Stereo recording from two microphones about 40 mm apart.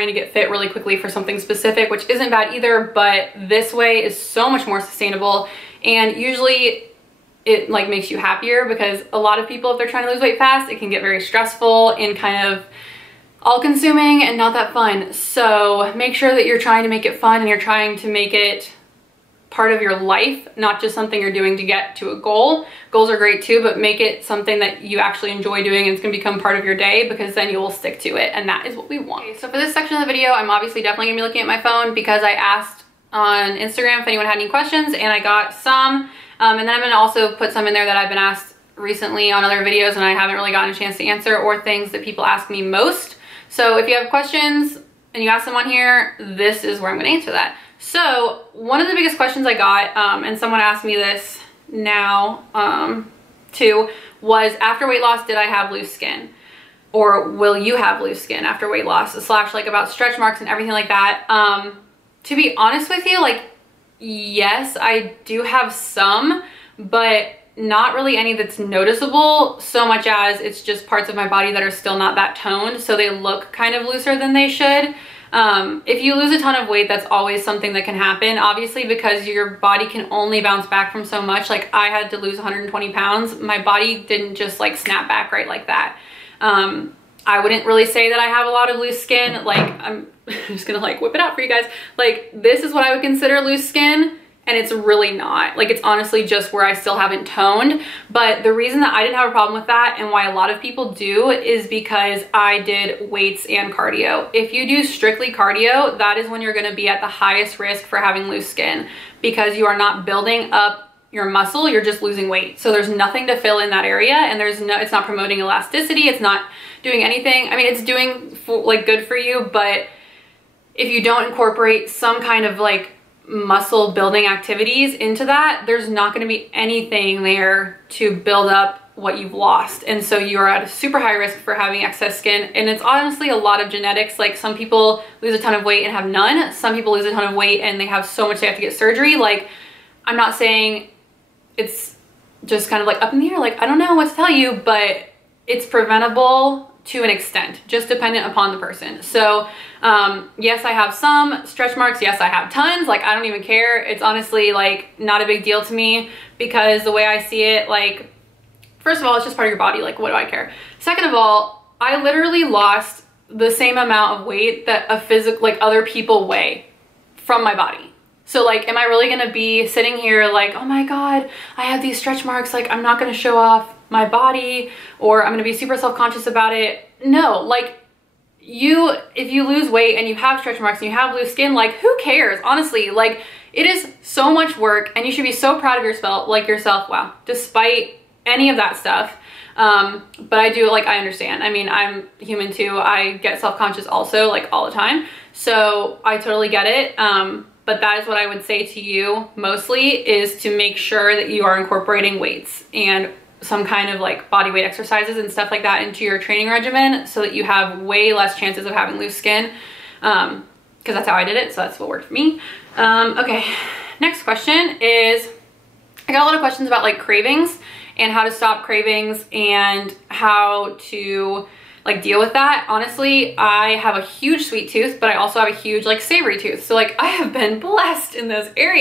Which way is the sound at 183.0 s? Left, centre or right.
Centre.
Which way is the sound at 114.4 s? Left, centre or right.
Centre.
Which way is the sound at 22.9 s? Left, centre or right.
Centre.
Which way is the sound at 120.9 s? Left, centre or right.
Centre.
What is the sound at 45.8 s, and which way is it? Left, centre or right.
A woman's voice, centre.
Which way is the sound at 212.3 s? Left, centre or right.
Centre.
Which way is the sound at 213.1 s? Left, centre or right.
Centre.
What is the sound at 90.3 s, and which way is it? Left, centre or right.
Speech, centre.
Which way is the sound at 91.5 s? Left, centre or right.
Centre.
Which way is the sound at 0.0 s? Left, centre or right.
Centre.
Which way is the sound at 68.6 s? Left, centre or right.
Centre.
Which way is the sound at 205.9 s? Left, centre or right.
Centre.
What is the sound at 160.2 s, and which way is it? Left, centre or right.
A woman's voice, centre.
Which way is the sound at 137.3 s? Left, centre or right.
Centre.